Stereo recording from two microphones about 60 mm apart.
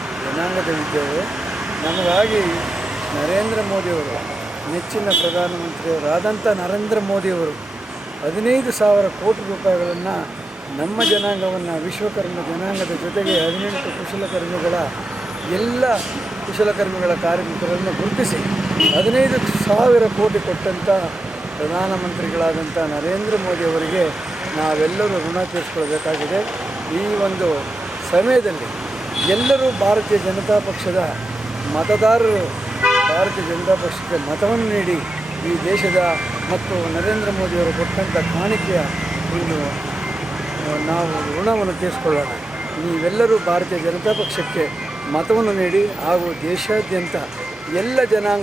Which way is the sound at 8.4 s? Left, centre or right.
Centre.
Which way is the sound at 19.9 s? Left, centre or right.
Centre.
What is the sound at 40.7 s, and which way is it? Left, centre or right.
Speech, centre.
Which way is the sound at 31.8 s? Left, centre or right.
Centre.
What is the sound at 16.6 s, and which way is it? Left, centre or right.
Speech, centre.